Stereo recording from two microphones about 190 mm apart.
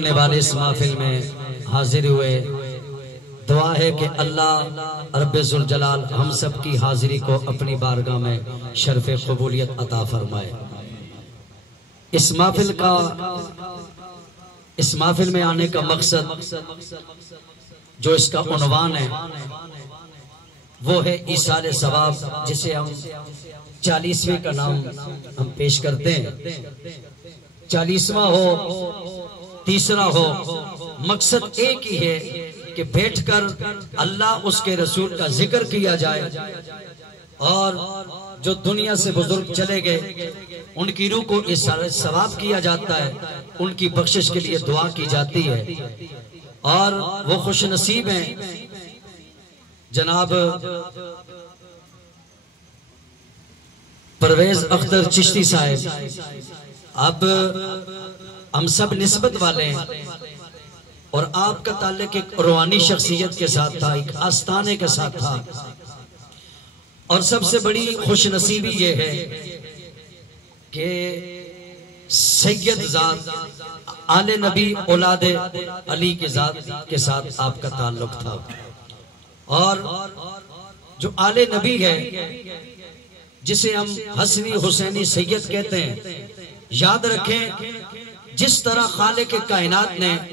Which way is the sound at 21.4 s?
35° left (ahead or behind).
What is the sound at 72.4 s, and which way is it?
A man's voice, 35° left (ahead or behind).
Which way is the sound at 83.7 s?
35° left (ahead or behind).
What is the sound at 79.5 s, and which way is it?
A man's voice, 35° left (ahead or behind).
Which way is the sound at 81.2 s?
35° left (ahead or behind).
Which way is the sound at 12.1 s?
35° left (ahead or behind).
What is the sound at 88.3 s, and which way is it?
A man's voice, 35° left (ahead or behind).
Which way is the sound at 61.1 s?
35° left (ahead or behind).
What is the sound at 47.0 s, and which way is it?
A man's voice, 35° left (ahead or behind).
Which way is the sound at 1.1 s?
55° right (ahead or behind).